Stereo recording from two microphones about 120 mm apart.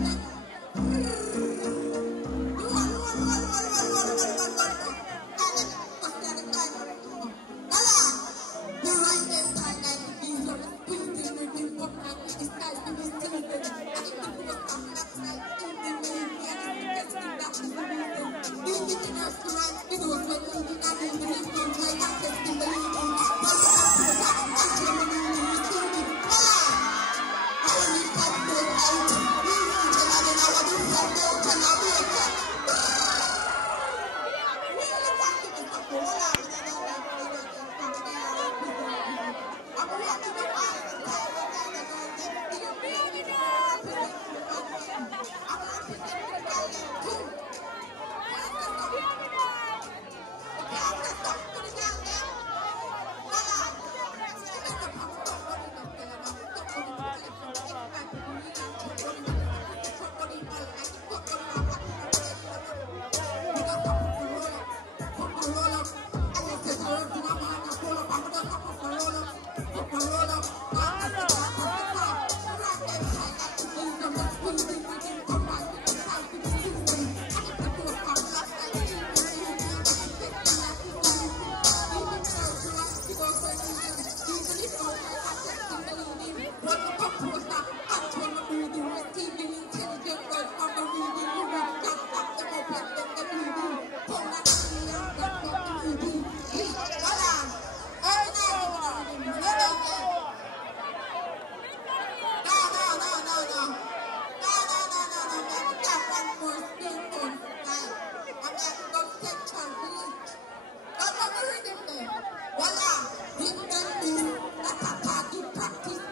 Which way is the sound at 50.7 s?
30° left (ahead or behind).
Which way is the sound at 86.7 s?
30° left (ahead or behind).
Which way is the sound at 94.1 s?
30° left (ahead or behind).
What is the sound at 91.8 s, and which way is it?
Music, 30° left (ahead or behind).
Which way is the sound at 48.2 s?
30° left (ahead or behind).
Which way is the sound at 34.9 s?
30° left (ahead or behind).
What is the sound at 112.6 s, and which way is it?
Music, 30° left (ahead or behind).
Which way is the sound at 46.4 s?
30° left (ahead or behind).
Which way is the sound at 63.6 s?
30° left (ahead or behind).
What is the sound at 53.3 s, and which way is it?
Chatter, 30° left (ahead or behind).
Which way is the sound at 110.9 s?
30° left (ahead or behind).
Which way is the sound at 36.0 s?
30° left (ahead or behind).